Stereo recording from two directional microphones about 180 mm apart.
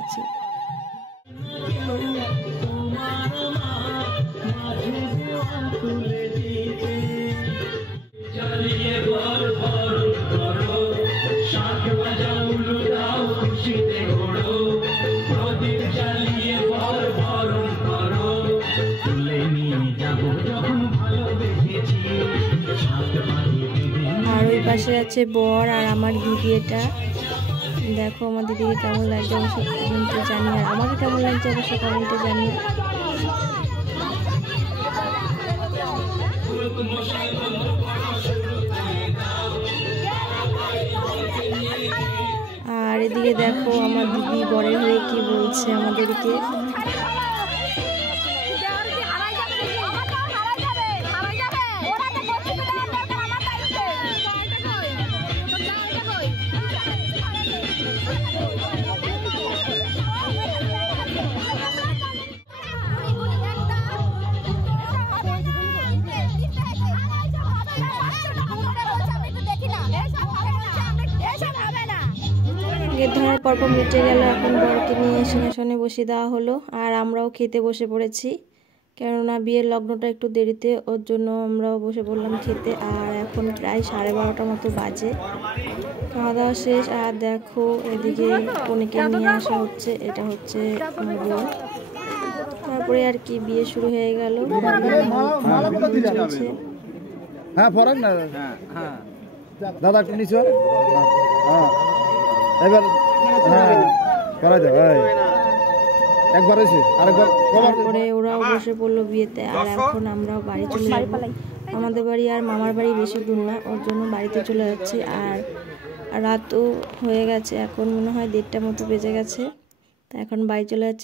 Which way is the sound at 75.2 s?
30° right (ahead or behind).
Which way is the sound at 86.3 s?
30° right (ahead or behind).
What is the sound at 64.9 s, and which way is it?
Music, 35° left (ahead or behind).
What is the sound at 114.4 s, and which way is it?
Speech, 35° right (ahead or behind).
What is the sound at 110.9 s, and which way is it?
Speech, 15° right (ahead or behind).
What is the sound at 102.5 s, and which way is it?
Speech, 55° left (ahead or behind).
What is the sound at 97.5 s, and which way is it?
A man's voice, 65° left (ahead or behind).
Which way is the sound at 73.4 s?
30° right (ahead or behind).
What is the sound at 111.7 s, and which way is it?
Speech, 30° right (ahead or behind).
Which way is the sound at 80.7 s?
30° right (ahead or behind).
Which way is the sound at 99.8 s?
55° left (ahead or behind).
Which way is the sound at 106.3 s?
60° left (ahead or behind).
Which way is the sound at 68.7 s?
15° left (ahead or behind).